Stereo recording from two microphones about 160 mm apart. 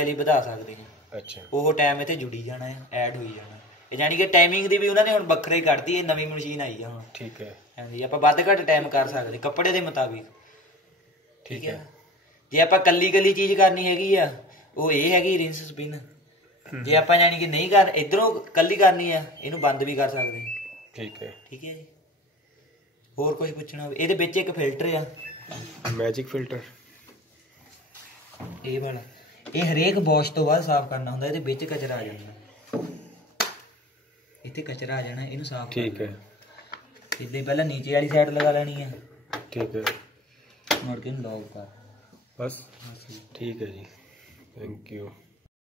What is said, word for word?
ਲਈ ਵਧਾ ਸਕਦੇ ਹਾਂ। ਅੱਛਾ, ਉਹ ਟਾਈਮ ਇੱਥੇ ਜੁੜੀ ਜਾਣਾ ਹੈ, ਐਡ ਹੋਈ ਜਾਣਾ। ਯਾਨੀ ਕਿ ਟਾਈਮਿੰਗ ਦੀ ਵੀ ਉਹਨਾਂ ਨੇ ਹੁਣ ਵੱਖਰੇ ਕੱਢਤੀ, ਇਹ ਨਵੀਂ ਮਸ਼ੀਨ ਆਈ ਆ ਹੁਣ। ਠੀਕ ਹੈ, ਹਾਂਜੀ ਆਪਾਂ ਵੱਧ ਘੱਟ ਟਾਈਮ ਕਰ ਸਕਦੇ ਕੱਪੜੇ ਦੇ ਮੁਤਾਬਿਕ। ਠੀਕ ਹੈ, ਜੇ ਆਪਾਂ ਕੱਲੀ ਕੱਲੀ ਚੀਜ਼ ਕਰਨੀ ਹੈਗੀ ਆ ਉਹ ਇਹ ਹੈਗੀ ਰਿੰਸ ਸਪਿਨ। ਜੇ ਆਪਾਂ ਯਾਨੀ ਕਿ ਨਹੀਂ ਕਰ ਇੱਧਰੋਂ ਕੱਲੀ ਕਰਨੀ ਆ ਇਹਨੂੰ ਬੰਦ ਵੀ ਕਰ ਸਕਦੇ। ਠੀਕ ਹੈ, ਠੀਕ ਹੈ ਜੀ। ਹੋਰ ਕੁਝ ਪੁੱਛਣਾ ਹੋਵੇ? ਇਹਦੇ ਵਿੱਚ ਇੱਕ ਫਿਲਟਰ ਆ, ਮੈਜਿਕ ਫਿਲਟਰ ਇਹ ਵਾਲਾ। ਇਹ ਹਰੇਕ ਵਾਸ਼ ਤੋਂ ਬਾਅਦ ਸਾਫ਼ ਕਰਨਾ ਹੁੰਦਾ। ਇਹਦੇ ਵਿੱਚ ਕਚਰਾ ਆ ਜਾਂਦਾ, ਇੱਥੇ ਕਚਰਾ ਆ ਜਾਣਾ, ਇਹਨੂੰ ਸਾਫ਼। ਠੀਕ ਹੈ, ਇੱਦਾਂ ਪਹਿਲਾਂ ਨੀਚੇ ਵਾਲੀ ਸਾਈਡ ਲਗਾ ਲੈਣੀ ਆ। ਠੀਕ ਹੈ, ਮੁੜ ਕੇ ਇਹਨੂੰ ਲੌਕ ਕਰ ਬਸ। ਠੀਕ ਹੈ ਜੀ, ਥੈਂਕ ਯੂ।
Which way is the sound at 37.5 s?
90° left.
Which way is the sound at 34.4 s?
90° left.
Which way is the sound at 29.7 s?
75° left (ahead or behind).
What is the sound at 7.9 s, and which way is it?
Speech, 55° left (ahead or behind).